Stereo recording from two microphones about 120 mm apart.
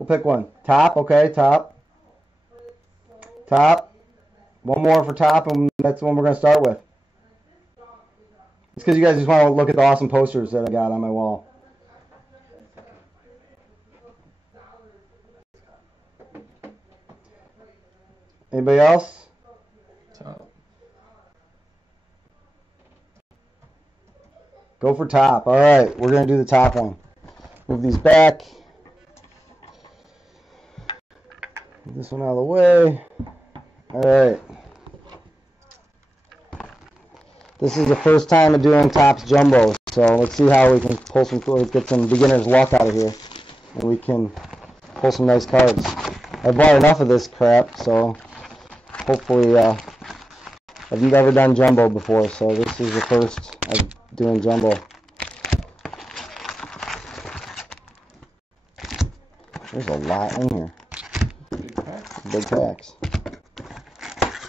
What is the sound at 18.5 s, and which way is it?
Speech, 5° right (ahead or behind).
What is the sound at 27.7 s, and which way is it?
Speech, centre (ahead or behind).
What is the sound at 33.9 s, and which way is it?
Speech, centre (ahead or behind).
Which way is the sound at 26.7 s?
Centre (ahead or behind).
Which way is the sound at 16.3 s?
15° right (ahead or behind).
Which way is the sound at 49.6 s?
Centre (ahead or behind).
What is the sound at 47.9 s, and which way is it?
Crumpling, 5° left (ahead or behind).